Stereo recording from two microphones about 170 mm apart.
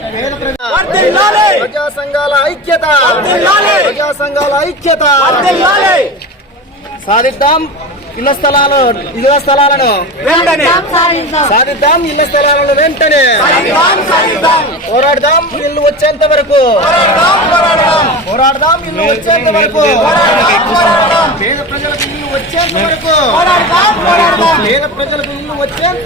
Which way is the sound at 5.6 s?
10° right (ahead or behind).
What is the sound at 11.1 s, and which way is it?
A woman's voice, 40° left (ahead or behind).